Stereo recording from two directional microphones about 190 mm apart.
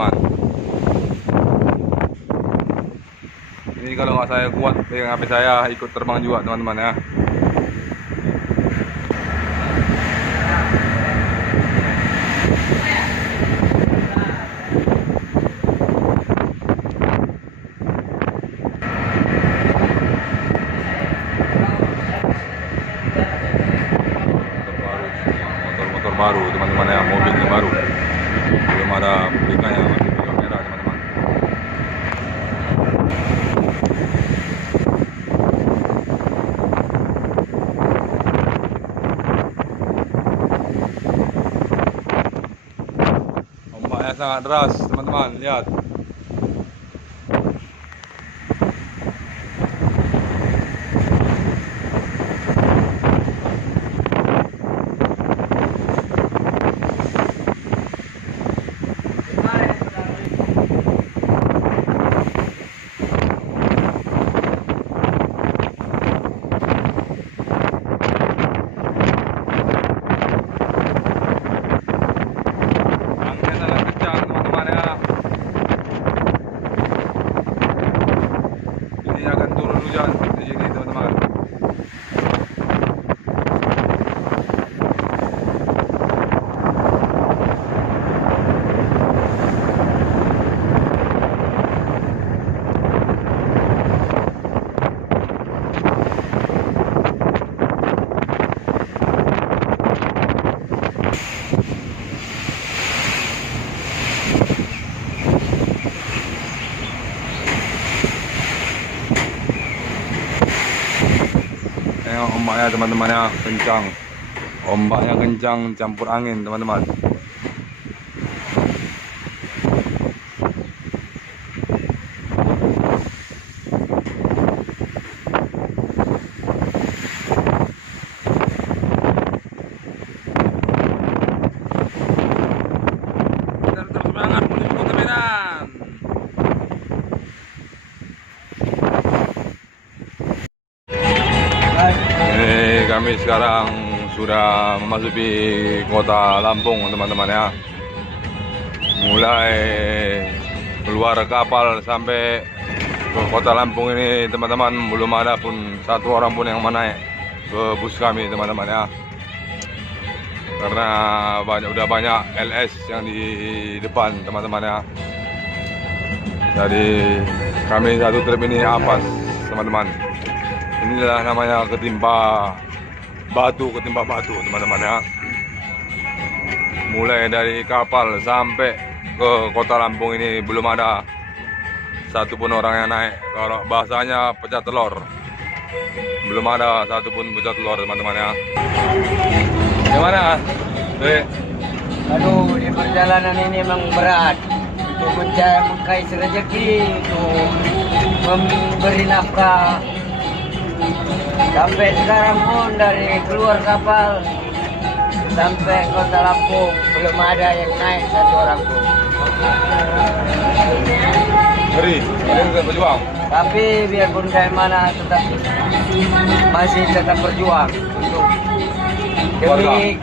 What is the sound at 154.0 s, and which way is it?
A man's voice, 10° right (ahead or behind).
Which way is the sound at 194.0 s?
Centre (ahead or behind).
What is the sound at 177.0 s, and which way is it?
A man's voice, 10° right (ahead or behind).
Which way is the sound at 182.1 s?
5° right (ahead or behind).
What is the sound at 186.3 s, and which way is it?
A man's voice, 5° right (ahead or behind).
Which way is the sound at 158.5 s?
20° right (ahead or behind).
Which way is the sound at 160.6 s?
5° right (ahead or behind).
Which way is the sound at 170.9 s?
Centre (ahead or behind).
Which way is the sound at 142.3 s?
Centre (ahead or behind).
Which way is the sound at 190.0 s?
Centre (ahead or behind).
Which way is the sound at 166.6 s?
5° left (ahead or behind).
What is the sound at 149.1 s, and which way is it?
Speech, 5° left (ahead or behind).